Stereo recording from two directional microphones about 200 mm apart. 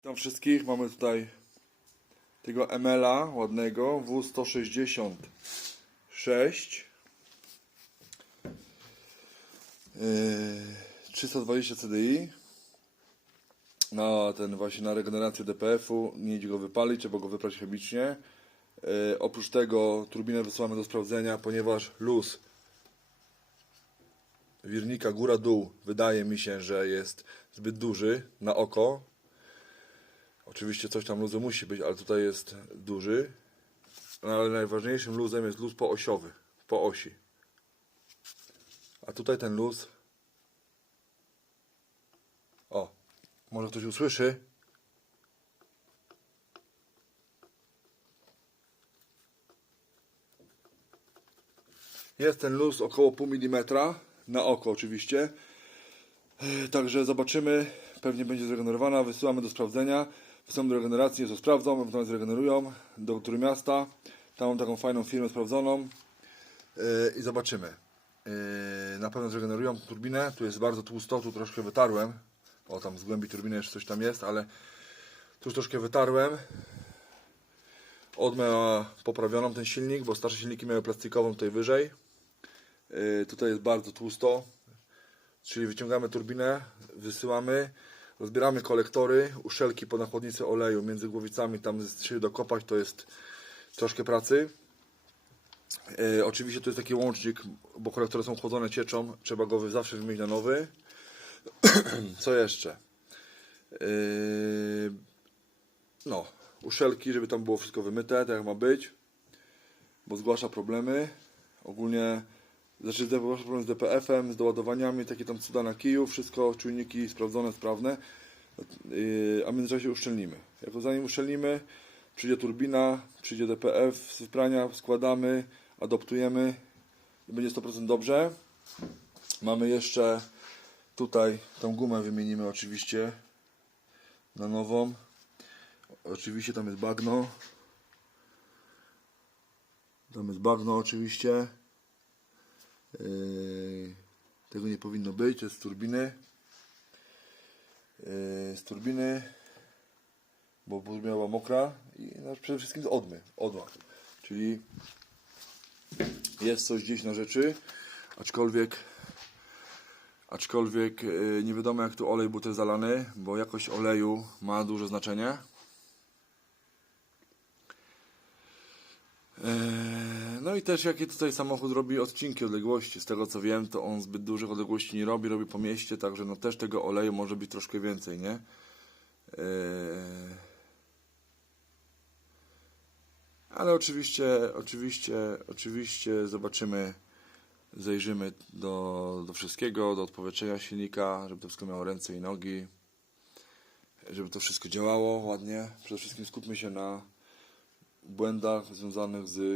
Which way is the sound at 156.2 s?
15° right (ahead or behind).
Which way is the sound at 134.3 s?
5° right (ahead or behind).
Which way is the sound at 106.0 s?
10° right (ahead or behind).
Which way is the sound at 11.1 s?
15° right (ahead or behind).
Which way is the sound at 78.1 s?
5° right (ahead or behind).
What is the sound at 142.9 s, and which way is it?
Speech, 10° right (ahead or behind).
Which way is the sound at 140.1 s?
15° right (ahead or behind).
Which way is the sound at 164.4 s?
5° right (ahead or behind).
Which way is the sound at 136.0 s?
5° right (ahead or behind).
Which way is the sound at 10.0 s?
15° right (ahead or behind).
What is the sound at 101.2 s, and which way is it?
Cough, 10° right (ahead or behind).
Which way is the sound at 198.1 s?
5° right (ahead or behind).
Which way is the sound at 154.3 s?
15° right (ahead or behind).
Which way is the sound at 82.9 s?
Centre (ahead or behind).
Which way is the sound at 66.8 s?
15° right (ahead or behind).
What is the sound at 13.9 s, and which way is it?
Speech, 5° right (ahead or behind).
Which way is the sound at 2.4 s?
5° right (ahead or behind).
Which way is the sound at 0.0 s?
5° right (ahead or behind).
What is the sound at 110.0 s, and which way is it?
Speech, 5° right (ahead or behind).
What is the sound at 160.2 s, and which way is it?
Speech, 5° right (ahead or behind).